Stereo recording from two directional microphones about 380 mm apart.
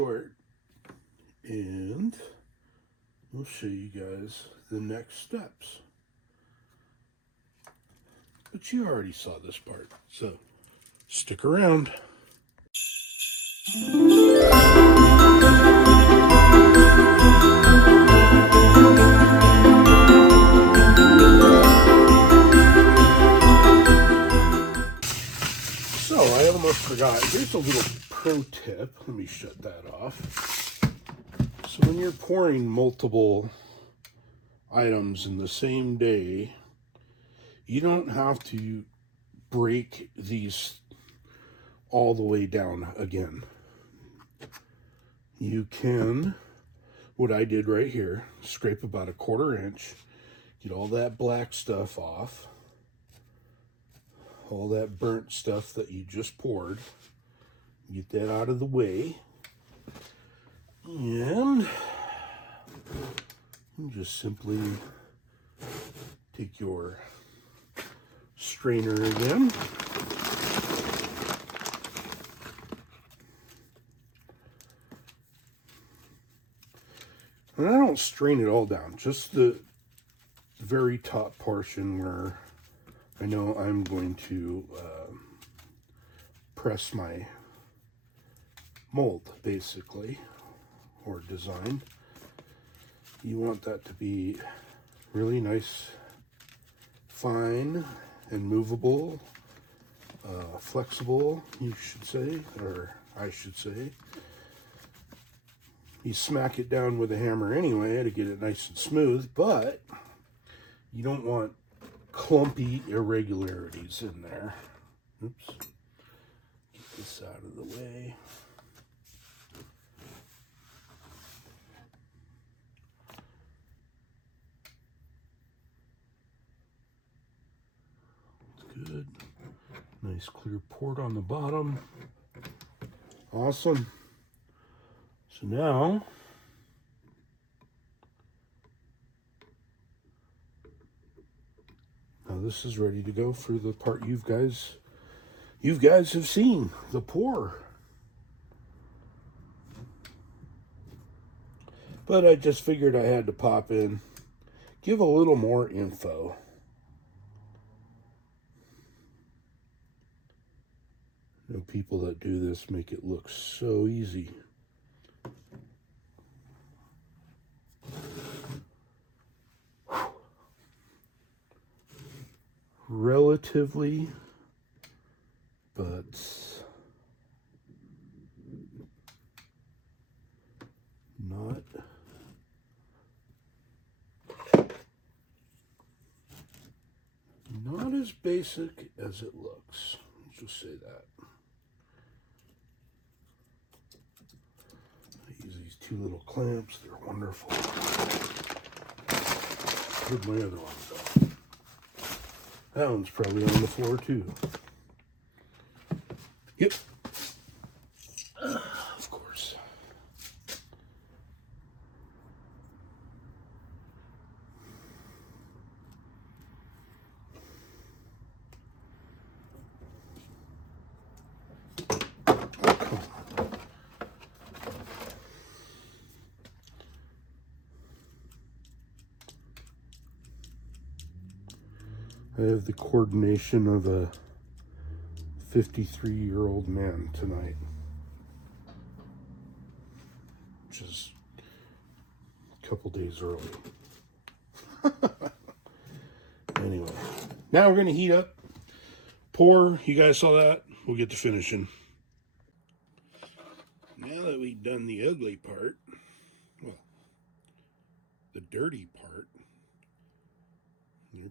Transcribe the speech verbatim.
And we'll show you guys the next steps. But you already saw this part, so stick around. So I almost forgot. Here's a little pro tip. Let me shut that off. So when you're pouring multiple items in the same day, you don't have to break these all the way down again. You can, what I did right here, scrape about a quarter inch, get all that black stuff off, all that burnt stuff that you just poured, get that out of the way, and just simply take your strainer again, and I don't strain it all down, just the very top portion where I know I'm going to uh, press my mold, basically, or design. You want that to be really nice, fine, and movable, uh, flexible, you should say, or I should say. You smack it down with a hammer anyway to get it nice and smooth, but you don't want clumpy irregularities in there. Oops. Get this out of the way. That's good. Nice clear port on the bottom. Awesome. So now Now this is ready to go for the part you guys, you guys have seen, the pour. But I just figured I had to pop in, give a little more info. You know, people that do this make it look so easy. Relatively, but not not as basic as it looks. Let's just say that. I use these two little clamps, they're wonderful. Where'd my other one go? That one's probably on the floor too. Yep. Uh, of course. I have the coordination of a fifty-three year old man tonight, which is a couple days early. Anyway, now we're going to heat up, pour. You guys saw that. We'll get to finishing. Now that we've done the ugly part, well, the dirty part, your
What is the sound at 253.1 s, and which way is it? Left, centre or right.
Filing, centre.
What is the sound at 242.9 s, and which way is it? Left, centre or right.
Speech, centre.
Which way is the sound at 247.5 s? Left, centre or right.
Centre.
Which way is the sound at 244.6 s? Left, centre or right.
Centre.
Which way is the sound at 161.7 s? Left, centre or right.
Right.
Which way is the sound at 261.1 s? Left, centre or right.
Centre.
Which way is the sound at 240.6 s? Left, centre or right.
Centre.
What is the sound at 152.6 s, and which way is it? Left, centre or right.
Speech, centre.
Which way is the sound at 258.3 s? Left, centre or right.
Centre.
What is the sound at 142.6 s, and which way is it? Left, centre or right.
Speech, centre.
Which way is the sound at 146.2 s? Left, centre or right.
Centre.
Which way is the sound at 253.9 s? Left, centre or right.
Centre.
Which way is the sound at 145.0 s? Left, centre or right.
Centre.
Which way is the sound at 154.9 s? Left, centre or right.
Centre.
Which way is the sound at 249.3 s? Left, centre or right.
Centre.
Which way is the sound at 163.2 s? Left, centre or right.
Centre.